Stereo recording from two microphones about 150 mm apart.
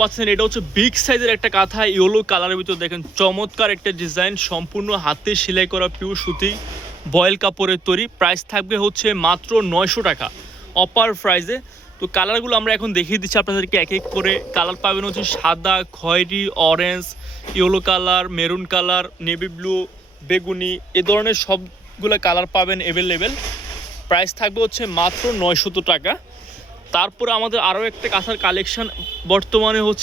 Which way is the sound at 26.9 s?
10° left (ahead or behind).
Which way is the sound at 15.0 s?
10° left (ahead or behind).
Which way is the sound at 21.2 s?
25° left (ahead or behind).